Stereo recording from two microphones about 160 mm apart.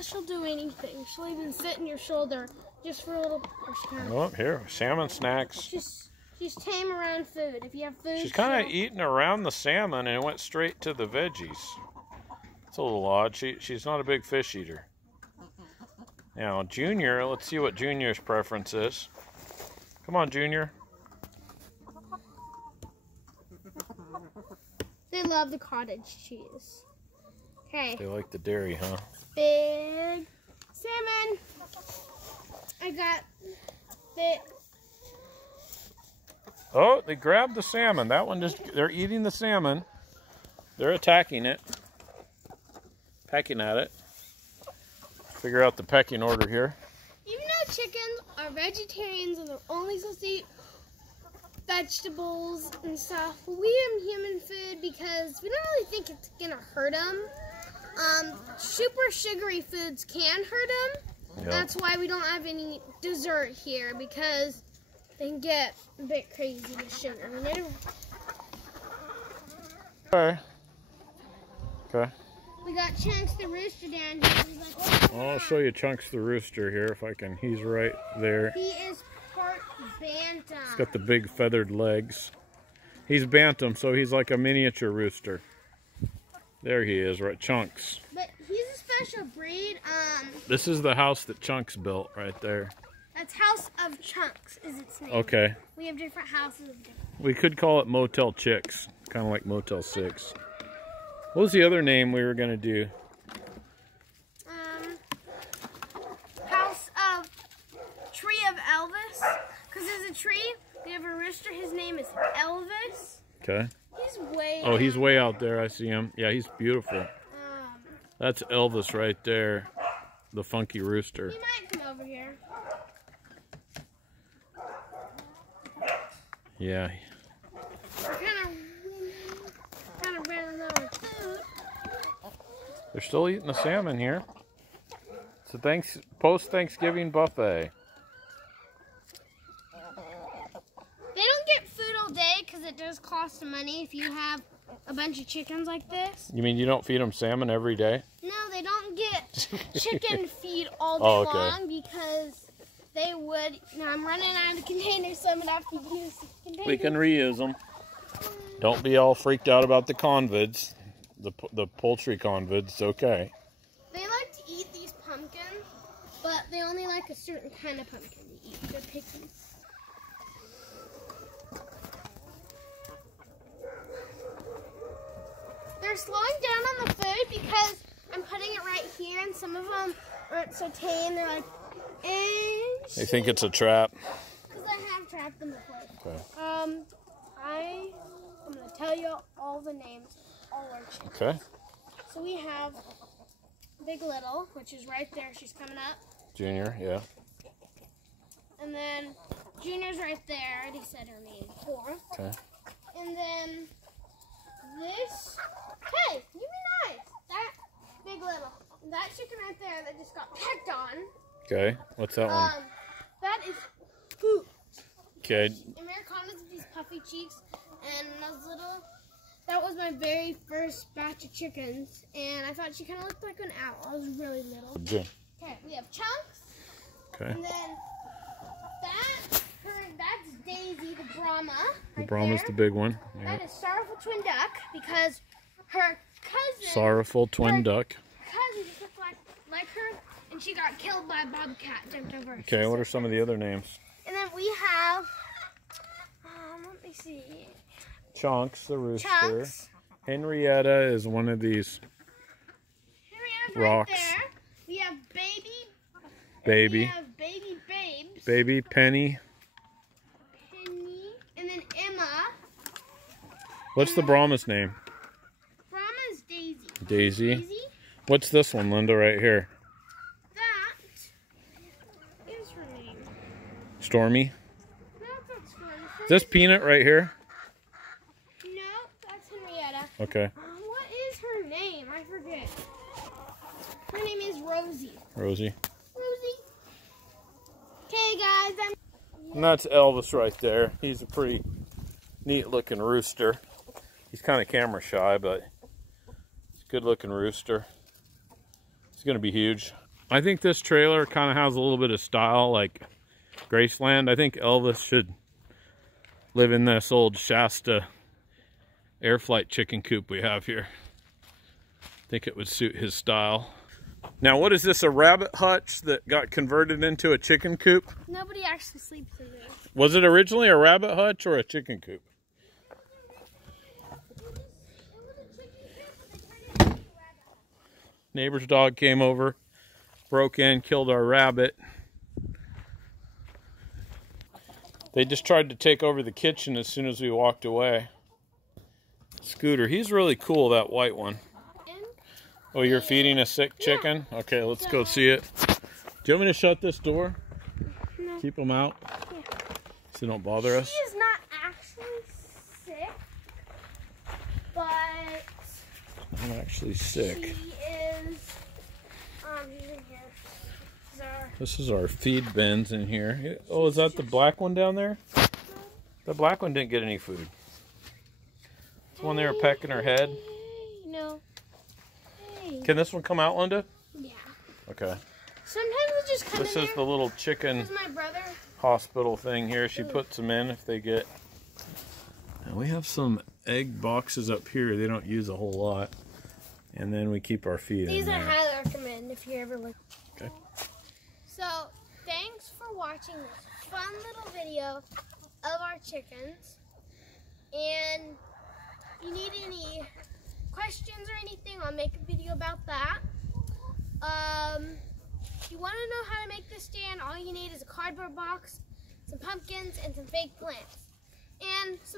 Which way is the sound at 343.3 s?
Centre (ahead or behind).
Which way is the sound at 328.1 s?
10° right (ahead or behind).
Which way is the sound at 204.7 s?
35° left (ahead or behind).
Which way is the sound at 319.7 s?
35° right (ahead or behind).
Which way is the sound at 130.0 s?
5° left (ahead or behind).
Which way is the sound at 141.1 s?
40° left (ahead or behind).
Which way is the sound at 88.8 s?
90° left.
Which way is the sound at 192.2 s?
45° left (ahead or behind).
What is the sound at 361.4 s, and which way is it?
Speech, 45° right (ahead or behind).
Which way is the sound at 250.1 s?
15° right (ahead or behind).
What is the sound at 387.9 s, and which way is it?
A child's voice, 45° left (ahead or behind).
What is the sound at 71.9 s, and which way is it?
Speech, 10° right (ahead or behind).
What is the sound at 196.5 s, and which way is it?
Speech, 5° right (ahead or behind).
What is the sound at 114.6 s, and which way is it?
Speech, 10° right (ahead or behind).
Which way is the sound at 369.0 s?
5° left (ahead or behind).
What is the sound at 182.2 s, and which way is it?
Speech, 55° right (ahead or behind).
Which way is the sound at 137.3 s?
5° right (ahead or behind).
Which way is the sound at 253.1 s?
50° left (ahead or behind).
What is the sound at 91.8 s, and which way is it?
Speech, 5° right (ahead or behind).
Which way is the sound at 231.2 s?
30° left (ahead or behind).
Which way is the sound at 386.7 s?
10° right (ahead or behind).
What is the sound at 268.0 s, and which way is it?
Speech, 30° right (ahead or behind).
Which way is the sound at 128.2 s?
60° left (ahead or behind).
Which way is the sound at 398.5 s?
75° left (ahead or behind).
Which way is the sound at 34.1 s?
55° left (ahead or behind).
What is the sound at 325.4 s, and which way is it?
Vehicle, 90° left.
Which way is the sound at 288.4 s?
10° left (ahead or behind).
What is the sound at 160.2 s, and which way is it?
Speech, 10° right (ahead or behind).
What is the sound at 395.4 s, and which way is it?
A woman's voice, 5° left (ahead or behind).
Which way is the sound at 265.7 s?
70° left (ahead or behind).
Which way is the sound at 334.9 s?
5° left (ahead or behind).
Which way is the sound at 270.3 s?
60° left (ahead or behind).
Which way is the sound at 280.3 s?
30° left (ahead or behind).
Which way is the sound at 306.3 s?
20° right (ahead or behind).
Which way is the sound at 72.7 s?
85° left.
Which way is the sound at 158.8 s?
5° right (ahead or behind).